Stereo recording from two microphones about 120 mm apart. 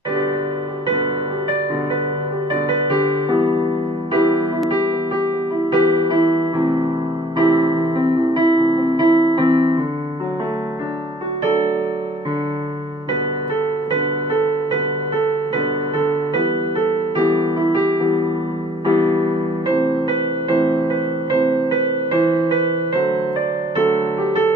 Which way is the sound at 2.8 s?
40° right (ahead or behind).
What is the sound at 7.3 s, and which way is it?
Music, 45° right (ahead or behind).